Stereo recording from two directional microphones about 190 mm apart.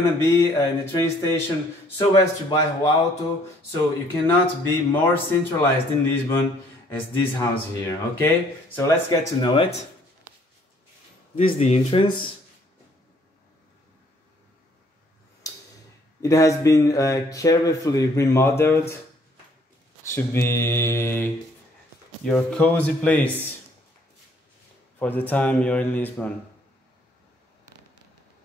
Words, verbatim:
gonna be uh, in the train station so as to Bairro Alto, so you cannot be more centralized in Lisbon as this house here, okay? So let's get to know it. This is the entrance. It has been uh, carefully remodeled to be your cozy place for the time you're in Lisbon.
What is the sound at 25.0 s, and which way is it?
Speech, 10° left (ahead or behind).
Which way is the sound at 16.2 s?
15° left (ahead or behind).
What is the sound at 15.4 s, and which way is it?
Tick-tock, 20° left (ahead or behind).